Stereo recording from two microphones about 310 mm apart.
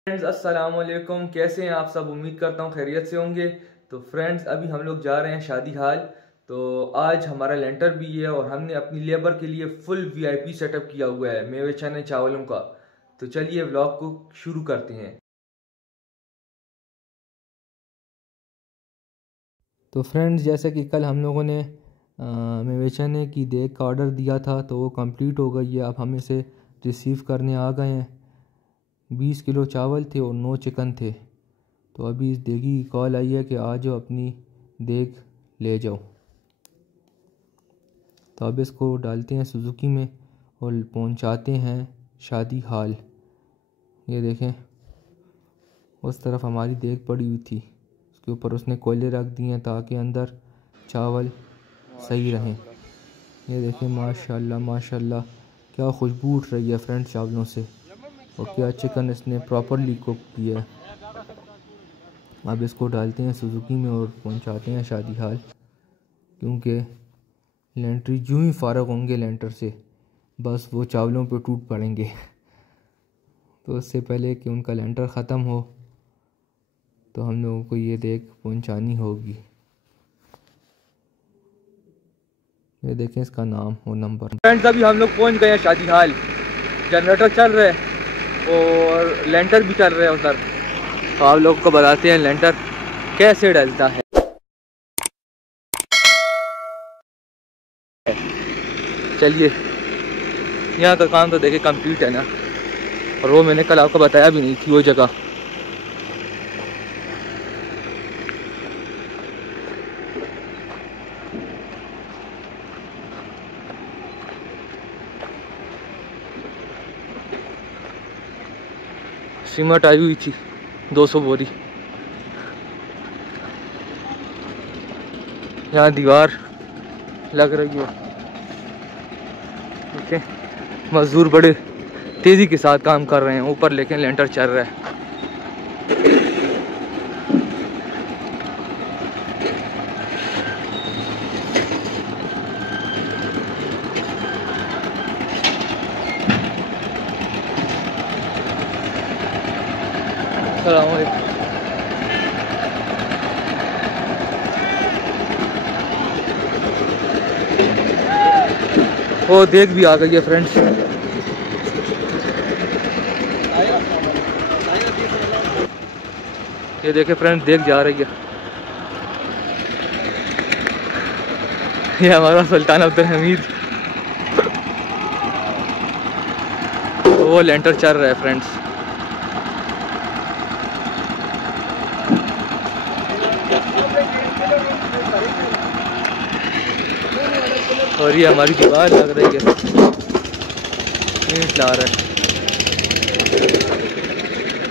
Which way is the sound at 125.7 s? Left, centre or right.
Centre.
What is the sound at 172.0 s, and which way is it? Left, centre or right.
Speech, centre.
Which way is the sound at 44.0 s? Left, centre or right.
Centre.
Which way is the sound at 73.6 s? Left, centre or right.
Centre.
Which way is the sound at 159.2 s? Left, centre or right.
Centre.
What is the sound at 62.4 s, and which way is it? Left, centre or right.
Speech, centre.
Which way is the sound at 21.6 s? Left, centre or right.
Centre.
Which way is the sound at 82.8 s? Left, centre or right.
Centre.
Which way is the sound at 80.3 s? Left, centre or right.
Left.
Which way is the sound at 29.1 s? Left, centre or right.
Centre.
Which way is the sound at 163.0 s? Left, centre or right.
Left.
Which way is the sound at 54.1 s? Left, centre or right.
Centre.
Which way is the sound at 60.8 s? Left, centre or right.
Centre.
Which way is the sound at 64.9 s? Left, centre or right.
Centre.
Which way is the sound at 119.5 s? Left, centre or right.
Centre.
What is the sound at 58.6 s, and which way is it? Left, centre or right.
Speech, centre.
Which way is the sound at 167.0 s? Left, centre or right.
Centre.